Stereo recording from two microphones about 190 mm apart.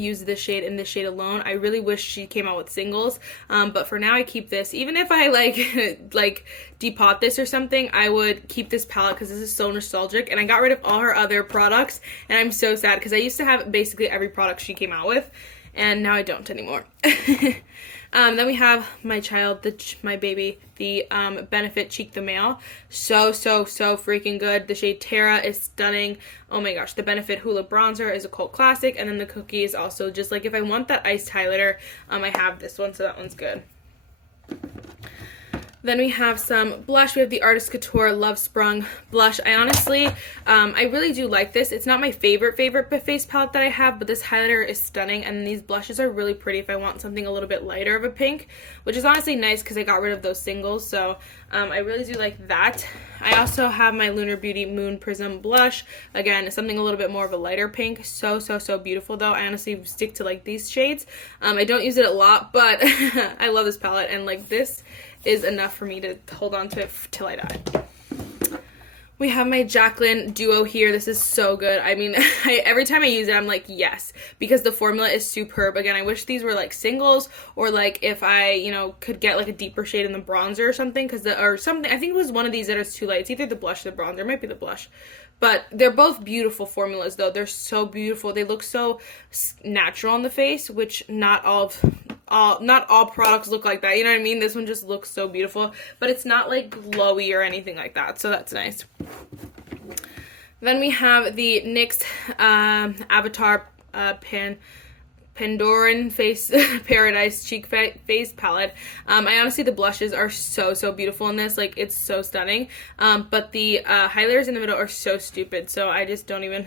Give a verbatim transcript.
use this shade and this shade alone. I really wish she came out with singles, um, but for now I keep this. Even if I like like depot this or something, I would keep this palette because this is so nostalgic, and I got rid of all her other products, and I'm so sad because I used to have basically every product she came out with, and now I don't anymore. Um, then we have my child, the ch my baby, the um, Benefit Cheek the Male. So, so, so freaking good. The shade Terra is stunning. Oh my gosh. The Benefit Hula Bronzer is a cult classic. And then the Cookie is also just like, if I want that iced highlighter, um, I have this one, so that one's good. Then we have some blush. We have the Artist Couture Love Sprung blush. I honestly, um, I really do like this. It's not my favorite, favorite face palette that I have, but this highlighter is stunning, and these blushes are really pretty if I want something a little bit lighter of a pink, which is honestly nice because I got rid of those singles, so um, I really do like that. I also have my Lunar Beauty Moon Prism blush. Again, something a little bit more of a lighter pink. So, so, so beautiful, though. I honestly stick to, like, these shades. Um, I don't use it a lot, but I love this palette, and, like, this is enough for me to hold on to it till I die. We have my Jaclyn Duo here. This is so good. I mean, I, every time I use it, I'm like, yes, because the formula is superb. Again, I wish these were like singles, or like if I, you know, could get like a deeper shade in the bronzer or something, because the, or something, I think it was one of these that is too light. It's either the blush or the bronzer. It might be the blush. But they're both beautiful formulas, though. They're so beautiful. They look so natural on the face, which not all of all not all products look like that. You know what I mean? This one just looks so beautiful, but it's not like glowy or anything like that, so that's nice. Then we have the N Y X um, Avatar uh, Pan Pandoran Face Paradise Cheek fa Face Palette. Um, I honestly, the blushes are so, so beautiful in this. Like, it's so stunning. Um, but the uh, highlighters in the middle are so stupid, so I just don't even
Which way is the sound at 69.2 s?
45° left (ahead or behind).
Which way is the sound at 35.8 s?
55° left (ahead or behind).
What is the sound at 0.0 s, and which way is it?
Speech, 55° left (ahead or behind).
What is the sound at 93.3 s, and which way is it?
Speech, 50° left (ahead or behind).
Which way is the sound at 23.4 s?
50° left (ahead or behind).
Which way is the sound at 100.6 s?
50° left (ahead or behind).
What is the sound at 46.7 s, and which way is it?
Speech, 60° left (ahead or behind).